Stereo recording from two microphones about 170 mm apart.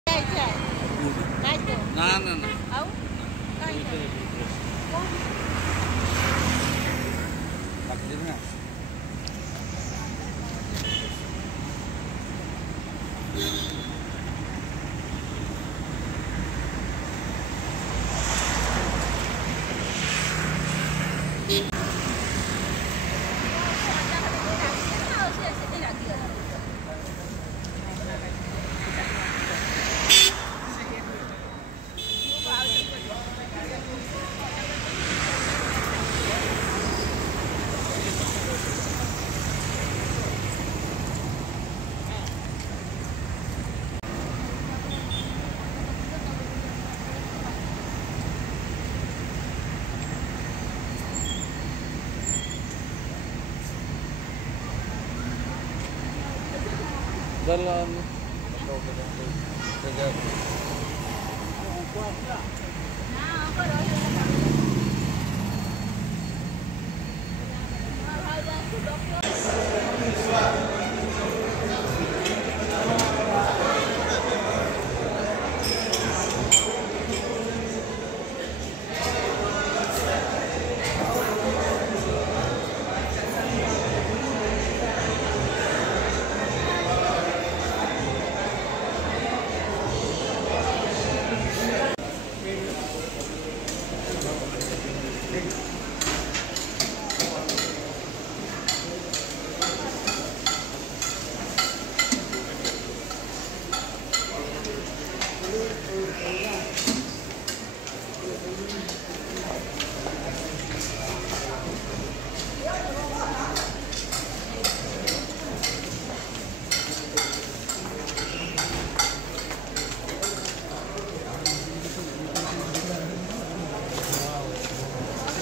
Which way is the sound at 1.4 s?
70° left (ahead or behind).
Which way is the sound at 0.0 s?
55° left (ahead or behind).